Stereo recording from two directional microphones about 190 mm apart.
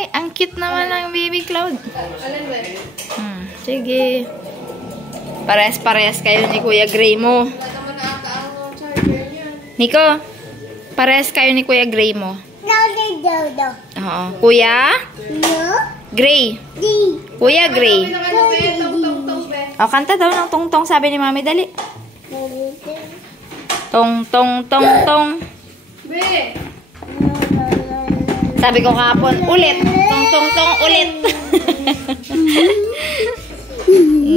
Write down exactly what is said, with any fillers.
Ang cute naman ng baby Cloud. Hmm, sige. Parehas-parehas kayo ni Kuya Gray mo. Nico, parehas kayo ni Kuya Gray mo. Oo. Kuya? Gray. Kuya Gray. O, kanta daw ng tong-tong, sabi ni Mami. Dali. Tong-tong-tong-tong. Sabi ko kahapon, ulit. Tong-tong-tong, ulit.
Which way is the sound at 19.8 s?
10° left (ahead or behind).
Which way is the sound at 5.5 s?
Centre (ahead or behind).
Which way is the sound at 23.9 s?
5° left (ahead or behind).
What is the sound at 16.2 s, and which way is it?
A woman's voice, 5° left (ahead or behind).